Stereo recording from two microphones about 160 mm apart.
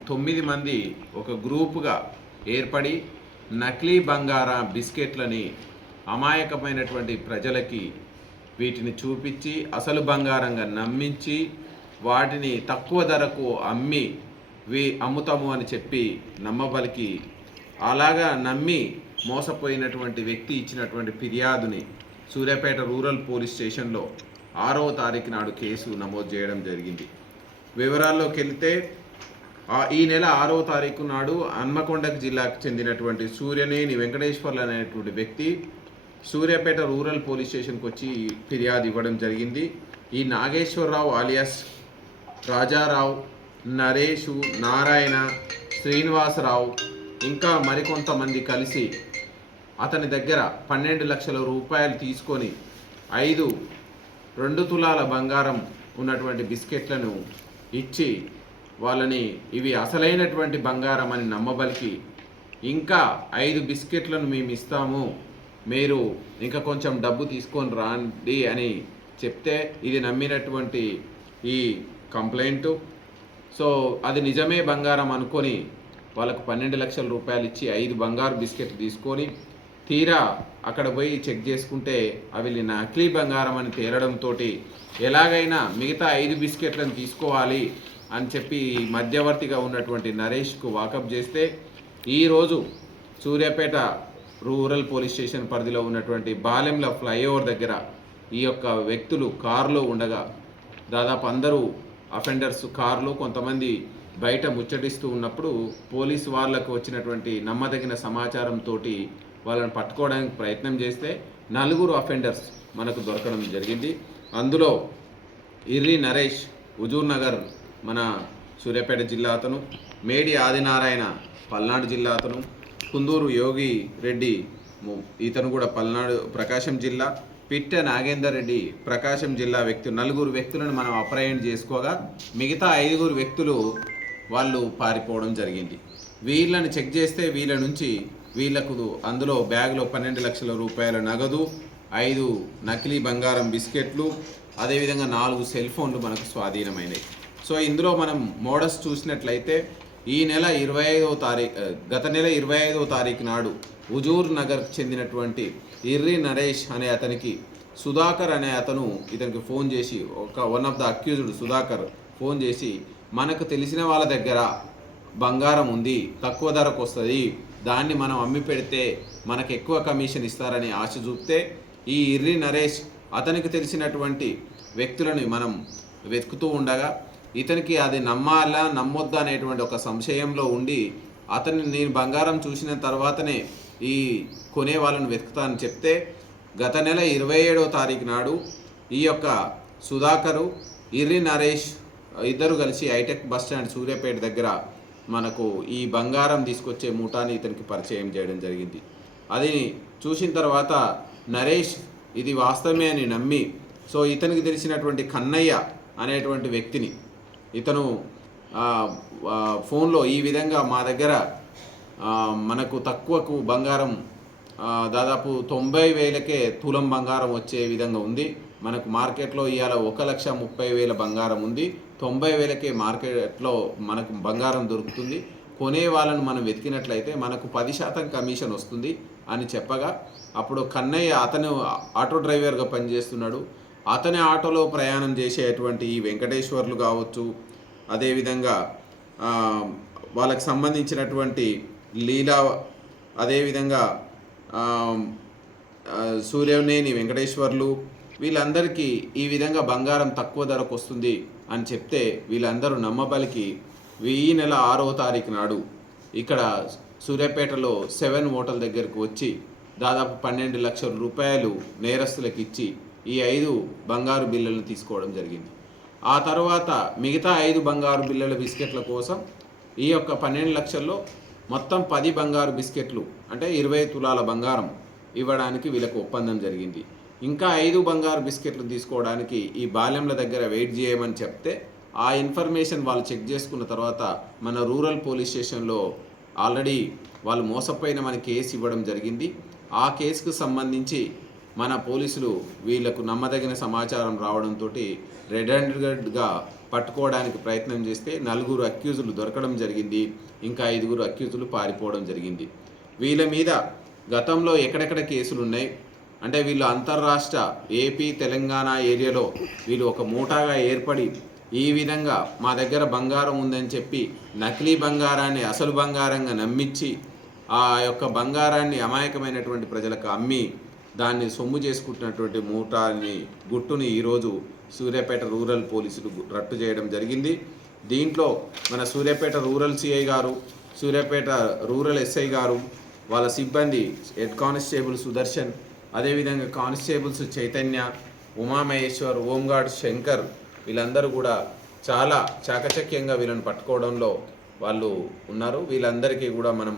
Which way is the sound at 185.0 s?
Centre (ahead or behind).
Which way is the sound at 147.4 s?
Centre (ahead or behind).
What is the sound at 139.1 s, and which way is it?
A man's voice, centre (ahead or behind).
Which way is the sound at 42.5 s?
30° left (ahead or behind).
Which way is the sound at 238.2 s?
Centre (ahead or behind).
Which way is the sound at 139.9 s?
30° left (ahead or behind).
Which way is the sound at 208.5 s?
Centre (ahead or behind).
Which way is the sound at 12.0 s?
5° left (ahead or behind).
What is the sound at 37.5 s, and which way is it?
Speech, 35° left (ahead or behind).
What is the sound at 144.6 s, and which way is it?
A man's voice, centre (ahead or behind).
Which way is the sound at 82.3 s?
10° left (ahead or behind).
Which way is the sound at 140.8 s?
5° right (ahead or behind).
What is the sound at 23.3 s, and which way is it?
Speech, 30° left (ahead or behind).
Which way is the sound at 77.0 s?
5° left (ahead or behind).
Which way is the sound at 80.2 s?
35° left (ahead or behind).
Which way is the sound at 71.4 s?
40° left (ahead or behind).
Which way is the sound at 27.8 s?
30° left (ahead or behind).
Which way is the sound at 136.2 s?
Centre (ahead or behind).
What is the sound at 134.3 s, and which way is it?
A man's voice, centre (ahead or behind).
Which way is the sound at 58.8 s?
35° left (ahead or behind).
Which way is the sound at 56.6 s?
30° left (ahead or behind).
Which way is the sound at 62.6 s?
5° left (ahead or behind).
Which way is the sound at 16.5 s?
30° left (ahead or behind).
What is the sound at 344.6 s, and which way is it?
Speech, centre (ahead or behind).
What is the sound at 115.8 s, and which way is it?
Speech, 10° left (ahead or behind).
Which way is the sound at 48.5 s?
30° left (ahead or behind).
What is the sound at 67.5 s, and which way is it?
Speech, 5° left (ahead or behind).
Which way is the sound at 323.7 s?
Centre (ahead or behind).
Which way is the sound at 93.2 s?
10° left (ahead or behind).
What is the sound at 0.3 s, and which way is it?
Speech, 10° left (ahead or behind).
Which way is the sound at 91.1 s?
10° left (ahead or behind).